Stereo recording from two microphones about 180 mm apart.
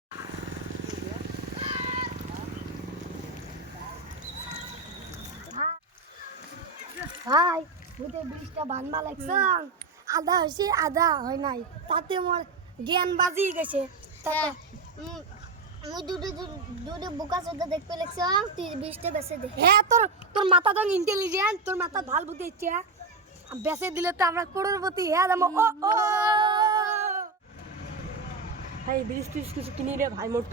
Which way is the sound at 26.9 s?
40° right (ahead or behind).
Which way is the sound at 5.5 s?
40° right (ahead or behind).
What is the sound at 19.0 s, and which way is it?
A woman's voice, 35° right (ahead or behind).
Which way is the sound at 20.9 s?
15° right (ahead or behind).